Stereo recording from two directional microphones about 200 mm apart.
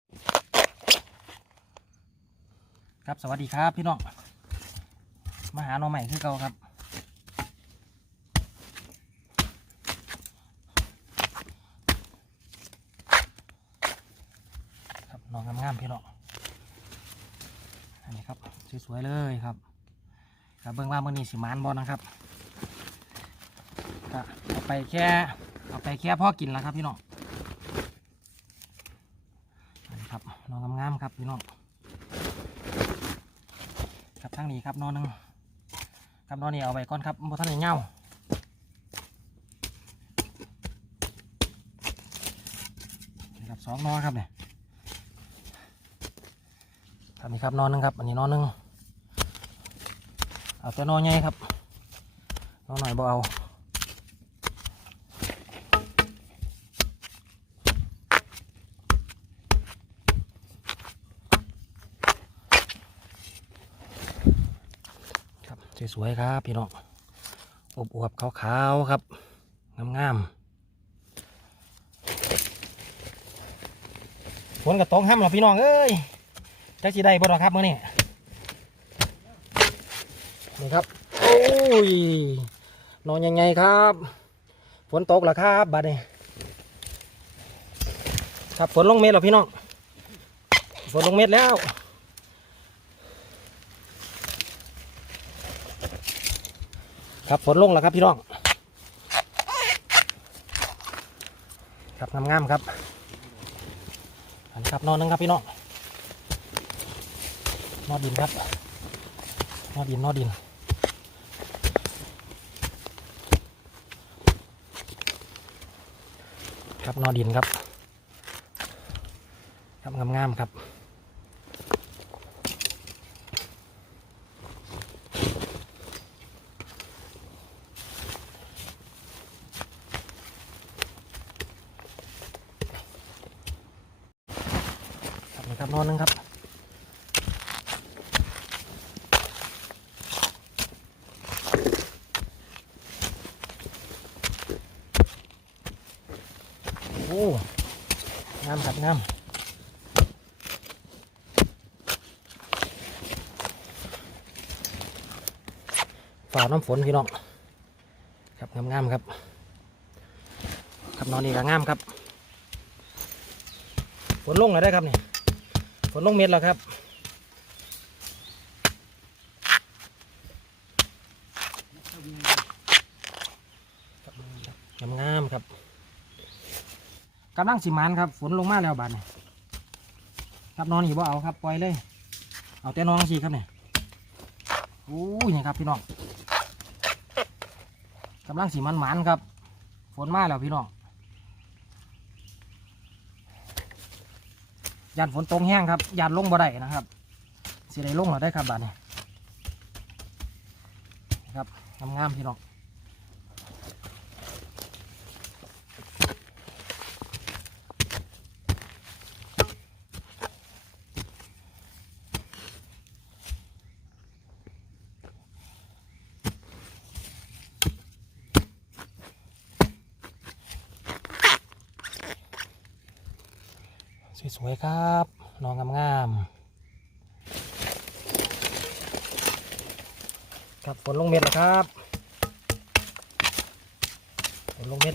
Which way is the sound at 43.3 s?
Centre (ahead or behind).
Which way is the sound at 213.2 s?
35° left (ahead or behind).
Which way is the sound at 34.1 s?
5° right (ahead or behind).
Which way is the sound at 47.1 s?
15° left (ahead or behind).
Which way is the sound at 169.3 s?
10° right (ahead or behind).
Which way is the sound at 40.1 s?
15° left (ahead or behind).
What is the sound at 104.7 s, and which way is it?
Speech, 30° left (ahead or behind).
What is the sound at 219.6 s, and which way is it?
Chopping, 10° left (ahead or behind).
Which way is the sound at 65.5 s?
5° right (ahead or behind).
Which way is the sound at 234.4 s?
40° left (ahead or behind).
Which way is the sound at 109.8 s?
25° left (ahead or behind).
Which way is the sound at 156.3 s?
5° right (ahead or behind).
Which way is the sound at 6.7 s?
10° right (ahead or behind).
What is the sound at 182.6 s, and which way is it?
Speech, 30° right (ahead or behind).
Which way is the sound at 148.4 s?
20° left (ahead or behind).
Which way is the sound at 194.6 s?
15° right (ahead or behind).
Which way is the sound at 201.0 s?
30° right (ahead or behind).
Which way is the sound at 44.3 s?
15° left (ahead or behind).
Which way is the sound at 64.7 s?
5° left (ahead or behind).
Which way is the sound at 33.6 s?
25° right (ahead or behind).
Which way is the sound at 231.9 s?
5° right (ahead or behind).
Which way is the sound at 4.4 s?
15° right (ahead or behind).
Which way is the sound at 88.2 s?
30° right (ahead or behind).